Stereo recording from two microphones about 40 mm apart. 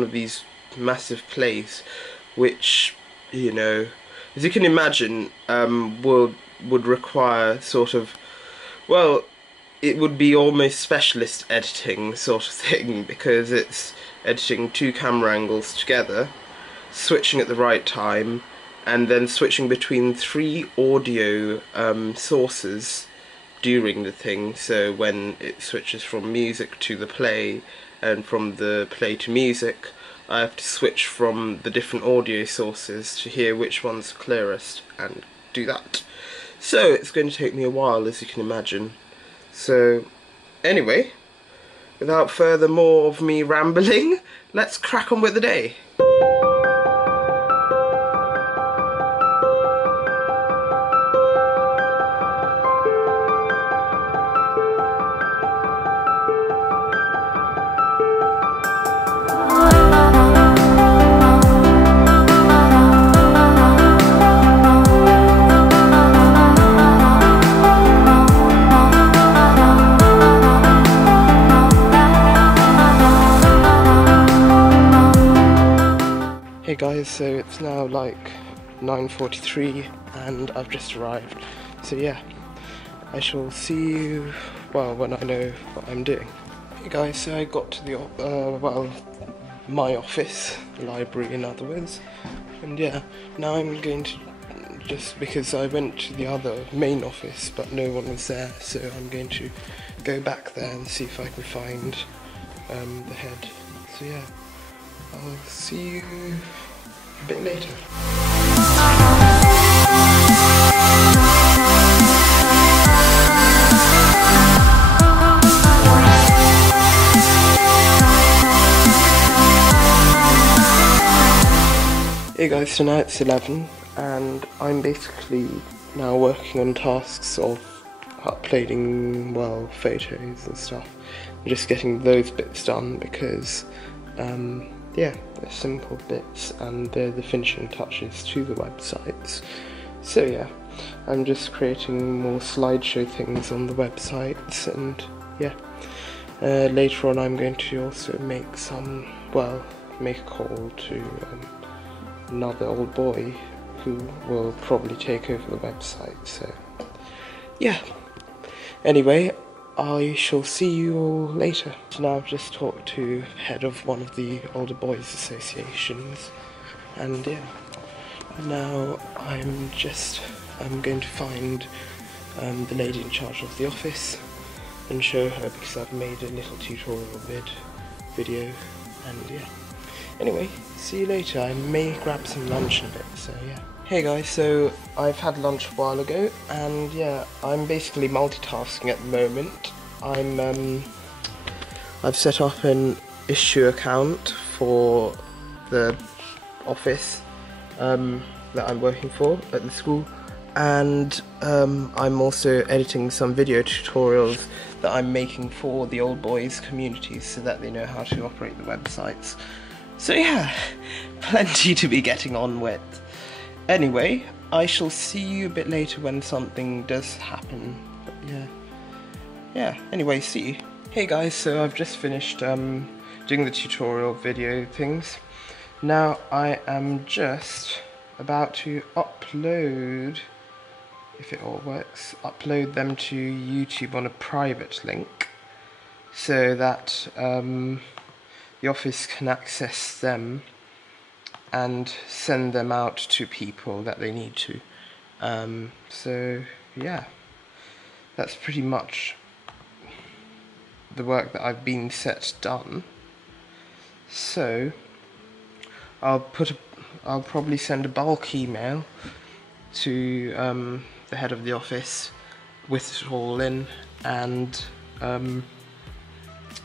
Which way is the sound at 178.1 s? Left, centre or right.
Centre.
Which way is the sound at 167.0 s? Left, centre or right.
Centre.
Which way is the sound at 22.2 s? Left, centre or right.
Centre.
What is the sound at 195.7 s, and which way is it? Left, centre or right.
Speech, right.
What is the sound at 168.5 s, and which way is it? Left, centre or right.
Speech, centre.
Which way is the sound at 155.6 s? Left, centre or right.
Centre.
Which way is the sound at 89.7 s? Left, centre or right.
Centre.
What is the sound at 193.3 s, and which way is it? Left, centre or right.
Speech, right.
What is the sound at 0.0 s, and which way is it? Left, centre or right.
Speech, centre.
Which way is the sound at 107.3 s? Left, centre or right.
Centre.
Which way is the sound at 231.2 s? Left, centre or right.
Centre.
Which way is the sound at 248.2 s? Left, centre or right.
Centre.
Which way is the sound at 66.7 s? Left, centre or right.
Centre.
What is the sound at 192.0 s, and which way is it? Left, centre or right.
Speech, centre.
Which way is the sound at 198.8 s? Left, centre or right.
Right.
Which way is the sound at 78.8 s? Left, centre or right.
Centre.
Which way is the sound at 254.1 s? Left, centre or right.
Centre.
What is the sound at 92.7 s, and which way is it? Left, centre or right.
Speech, centre.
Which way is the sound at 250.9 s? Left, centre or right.
Centre.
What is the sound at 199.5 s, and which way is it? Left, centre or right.
Speech, right.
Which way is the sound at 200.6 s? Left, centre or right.
Centre.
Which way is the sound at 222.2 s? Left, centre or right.
Centre.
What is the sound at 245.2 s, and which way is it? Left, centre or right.
Speech, centre.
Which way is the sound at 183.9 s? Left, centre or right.
Centre.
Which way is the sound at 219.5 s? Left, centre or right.
Centre.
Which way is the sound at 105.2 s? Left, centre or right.
Centre.